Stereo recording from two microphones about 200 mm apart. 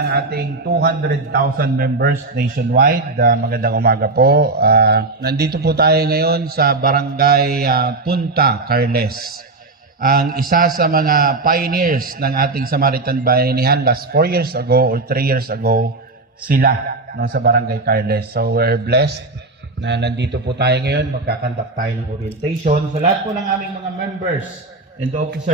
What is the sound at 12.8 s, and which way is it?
A man's voice, 45° right (ahead or behind).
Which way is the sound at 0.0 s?
50° right (ahead or behind).